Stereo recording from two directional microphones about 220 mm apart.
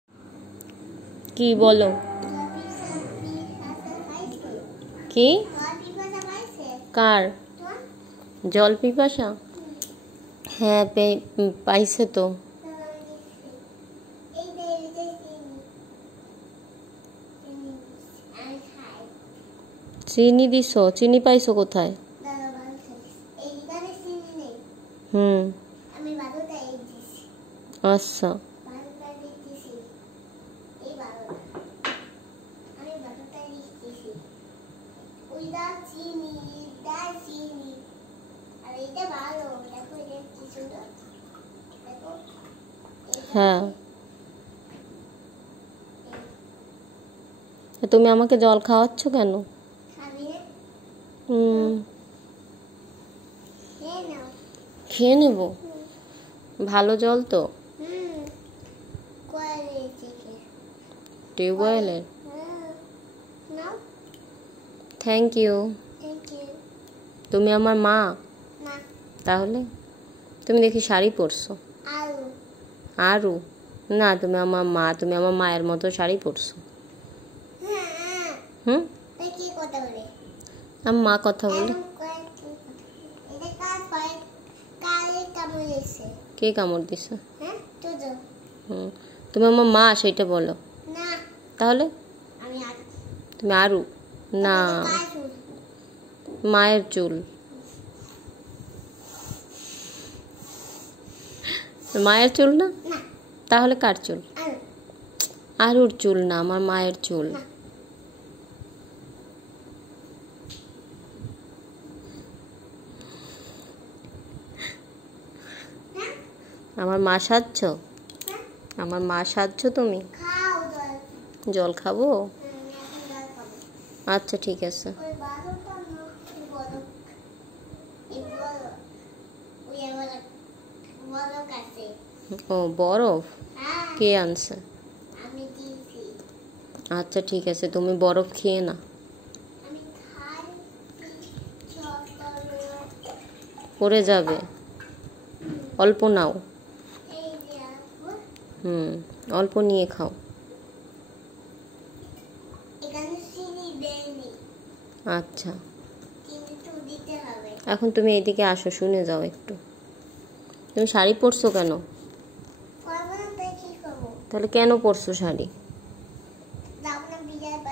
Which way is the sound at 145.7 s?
15° right (ahead or behind).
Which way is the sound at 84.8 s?
15° right (ahead or behind).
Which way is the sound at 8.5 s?
15° right (ahead or behind).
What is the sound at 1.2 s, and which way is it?
Speech, 30° right (ahead or behind).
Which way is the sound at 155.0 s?
15° right (ahead or behind).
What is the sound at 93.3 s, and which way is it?
A woman's voice, 15° right (ahead or behind).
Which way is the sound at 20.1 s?
25° right (ahead or behind).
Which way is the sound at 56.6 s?
15° right (ahead or behind).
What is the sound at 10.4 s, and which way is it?
A woman's voice, 15° right (ahead or behind).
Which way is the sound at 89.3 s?
20° right (ahead or behind).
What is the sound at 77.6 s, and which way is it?
Babbling, 20° right (ahead or behind).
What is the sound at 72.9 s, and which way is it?
A woman's voice, 15° right (ahead or behind).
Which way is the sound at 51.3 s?
25° right (ahead or behind).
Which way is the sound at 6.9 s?
20° right (ahead or behind).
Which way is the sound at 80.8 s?
20° right (ahead or behind).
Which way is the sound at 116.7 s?
10° right (ahead or behind).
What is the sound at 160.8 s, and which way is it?
A woman's voice, 20° right (ahead or behind).